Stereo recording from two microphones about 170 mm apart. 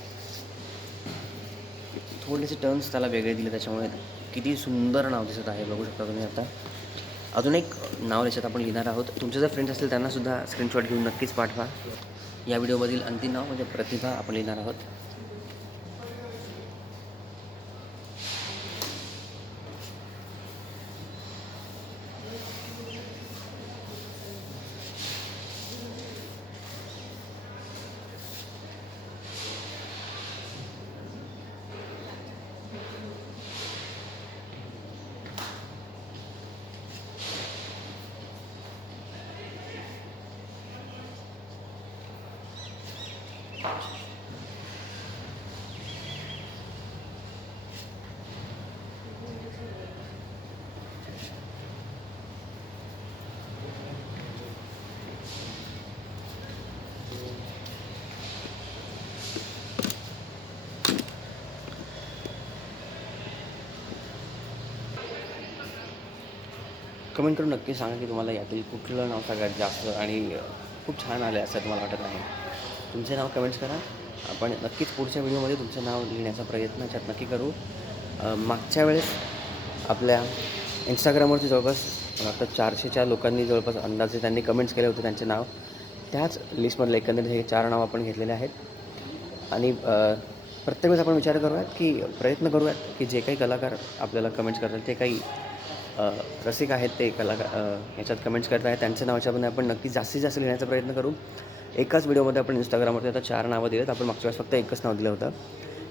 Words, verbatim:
थोडेसे टर्न्स त्याला वेगळे दिले, त्याच्यामुळे किती सुंदर नाव दिसत आहे, बघू शकता तुम्ही. आता अजून एक नाव याच्यात आपण लिहिणार आहोत. तुमचे जर फ्रेंड्स असतील त्यांनासुद्धा स्क्रीनशॉट घेऊन नक्कीच पाठवा. या व्हिडिओमधील अंतिम नाव म्हणजे प्रतिभा आपण लिहिणार आहोत. कमेंट करून नक्की सांगा की तुम्हाला यातील कुठलं नाव सगळ्यात जास्त आणि खूप छान आलं असं तुम्हाला वाटत आहे. तुमचे नाव कमेंट्स करा. आपण नक्कीच पुढच्या व्हिडिओमध्ये तुमचं नाव लिहिण्याचा प्रयत्न याच्यात नक्की करू. मागच्या वेळेस आपल्या इंस्टाग्रामवरती जवळपास आता चारशेच्या लोकांनी जवळपास अंदाजे त्यांनी कमेंट्स केले होते त्यांचे नाव. त्याच लिस्टमधले एकंदरीत हे चार नाव आपण घेतलेले आहेत. आणि प्रत्येक वेळेस आपण विचार करूयात की प्रयत्न करूयात की जे काही कलाकार आपल्याला कमेंट्स करतात, ते काही रसिक आहेत ते कलाकार ह्याच्यात कमेंट्स करत आहेत, त्यांच्या नावाच्यामध्ये आपण नक्की जास्तीत जास्त लिहिण्याचा प्रयत्न करू. एकाच व्हिडिओमध्ये आपण इंस्टाग्रामवरती आता चार नावं दिलेत. आपण मागच्या वेळेस फक्त एकच नाव दिलं होतं.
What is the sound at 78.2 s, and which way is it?
Speech, 15° left (ahead or behind).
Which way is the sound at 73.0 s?
10° right (ahead or behind).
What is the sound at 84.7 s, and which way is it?
Speech, 15° left (ahead or behind).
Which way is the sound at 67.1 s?
5° right (ahead or behind).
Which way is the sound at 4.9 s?
10° right (ahead or behind).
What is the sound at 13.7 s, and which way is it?
Speech, 5° right (ahead or behind).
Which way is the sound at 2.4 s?
Centre (ahead or behind).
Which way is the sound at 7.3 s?
15° right (ahead or behind).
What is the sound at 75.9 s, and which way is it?
Speech, 10° right (ahead or behind).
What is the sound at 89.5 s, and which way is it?
Speech, 20° left (ahead or behind).